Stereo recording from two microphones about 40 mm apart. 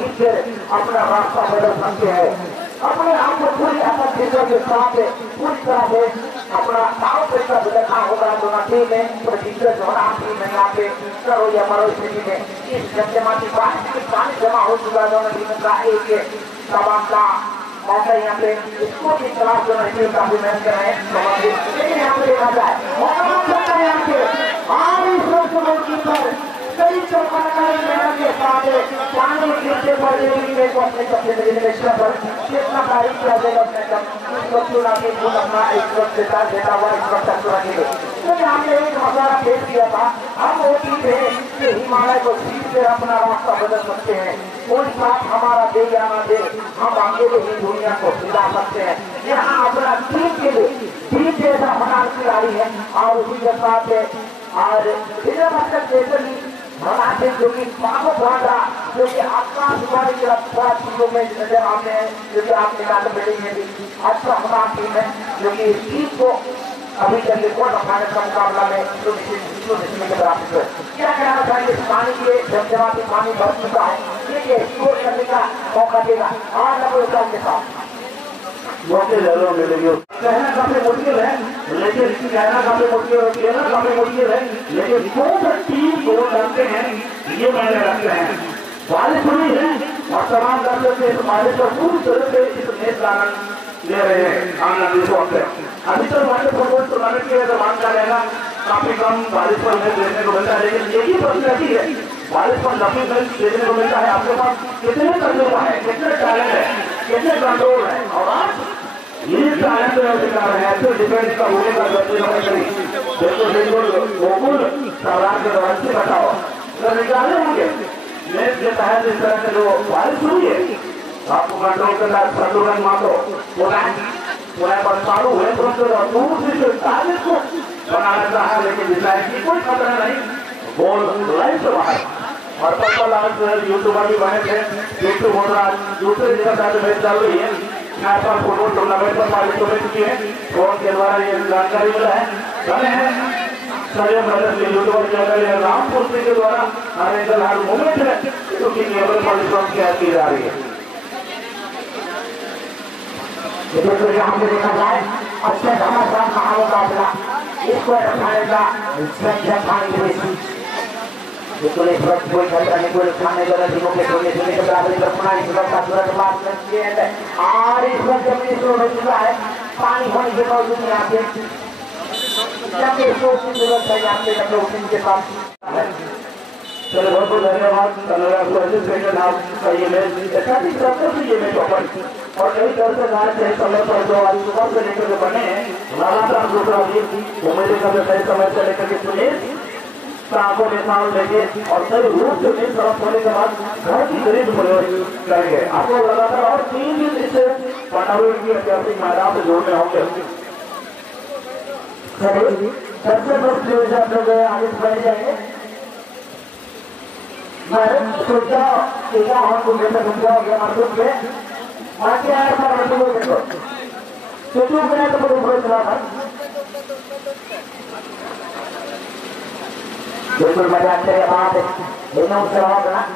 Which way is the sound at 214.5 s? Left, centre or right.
Left.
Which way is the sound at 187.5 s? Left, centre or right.
Left.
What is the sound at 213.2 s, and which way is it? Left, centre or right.
Speech, left.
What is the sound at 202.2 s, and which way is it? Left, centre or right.
Speech, left.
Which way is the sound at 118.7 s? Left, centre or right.
Centre.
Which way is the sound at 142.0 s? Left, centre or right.
Centre.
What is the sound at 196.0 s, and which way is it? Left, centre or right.
A man's voice, left.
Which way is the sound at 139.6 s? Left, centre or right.
Centre.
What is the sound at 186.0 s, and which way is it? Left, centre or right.
A man's voice, left.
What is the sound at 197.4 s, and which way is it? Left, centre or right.
Speech, centre.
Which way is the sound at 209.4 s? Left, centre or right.
Left.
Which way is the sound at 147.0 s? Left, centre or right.
Centre.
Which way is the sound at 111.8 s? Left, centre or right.
Centre.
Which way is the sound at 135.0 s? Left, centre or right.
Right.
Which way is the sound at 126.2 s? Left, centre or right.
Right.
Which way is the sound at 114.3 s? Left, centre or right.
Centre.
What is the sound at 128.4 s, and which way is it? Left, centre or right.
Speech, centre.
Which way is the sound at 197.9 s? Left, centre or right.
Left.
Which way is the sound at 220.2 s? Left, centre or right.
Left.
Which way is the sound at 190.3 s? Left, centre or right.
Left.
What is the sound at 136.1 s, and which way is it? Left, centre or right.
A man's voice, centre.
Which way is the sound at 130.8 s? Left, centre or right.
Centre.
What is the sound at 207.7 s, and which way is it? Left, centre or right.
Speech, left.